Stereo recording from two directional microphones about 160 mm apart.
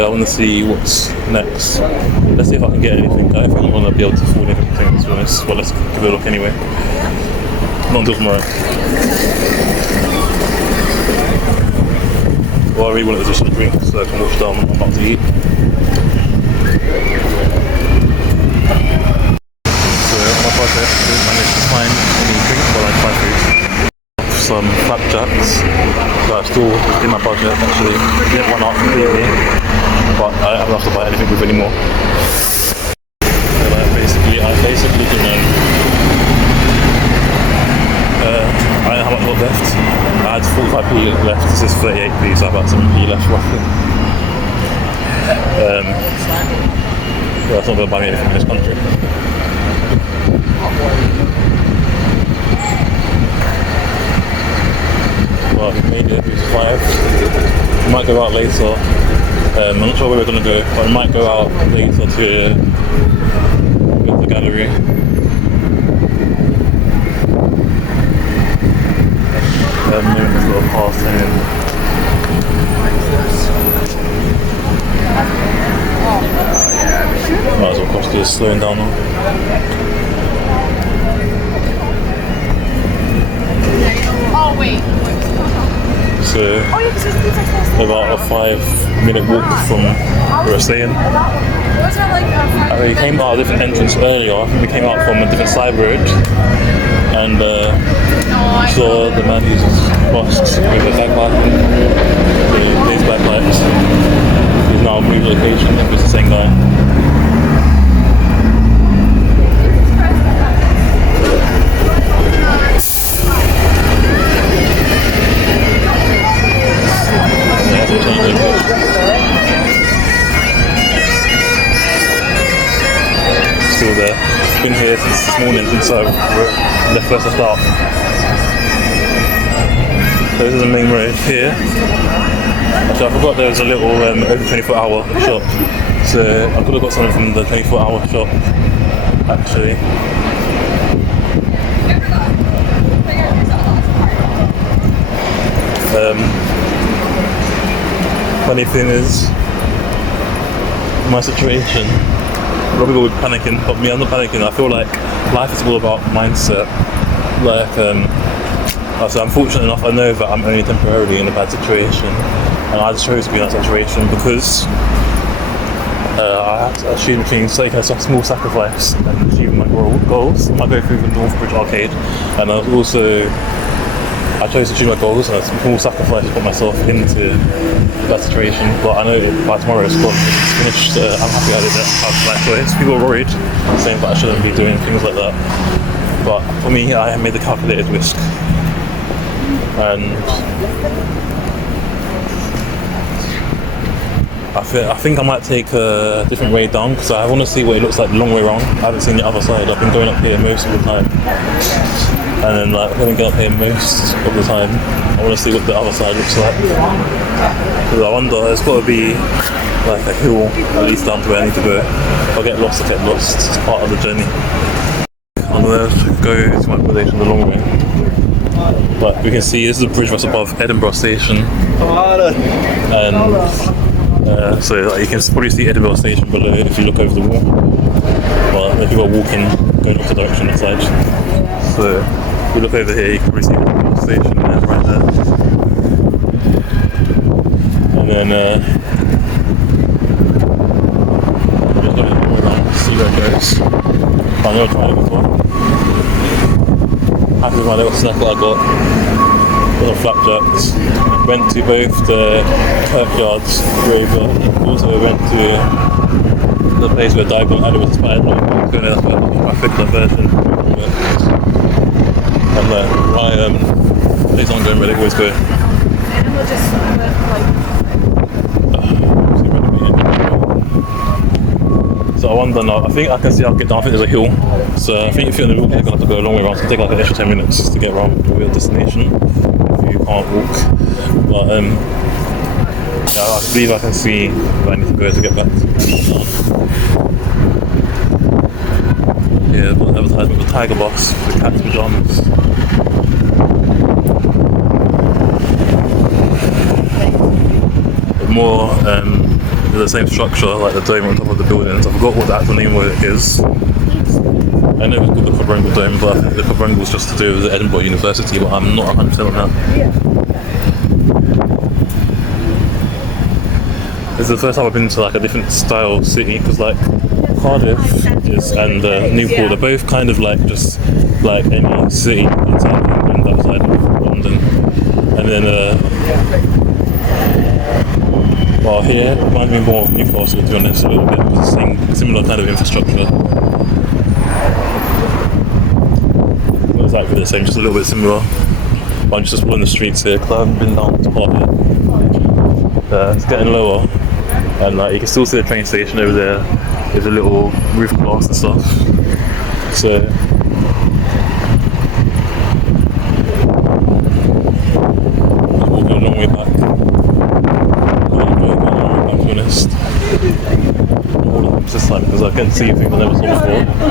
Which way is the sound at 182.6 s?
20° right (ahead or behind).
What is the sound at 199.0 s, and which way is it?
Speech, 25° right (ahead or behind).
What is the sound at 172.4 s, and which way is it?
Speech, 35° right (ahead or behind).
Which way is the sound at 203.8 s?
30° right (ahead or behind).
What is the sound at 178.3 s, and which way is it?
Speech, 35° right (ahead or behind).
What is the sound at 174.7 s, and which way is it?
Speech, 30° right (ahead or behind).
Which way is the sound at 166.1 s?
25° right (ahead or behind).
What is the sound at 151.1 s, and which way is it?
Speech, 30° right (ahead or behind).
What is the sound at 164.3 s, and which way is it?
Speech, 15° right (ahead or behind).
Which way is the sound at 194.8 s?
20° right (ahead or behind).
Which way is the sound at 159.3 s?
20° right (ahead or behind).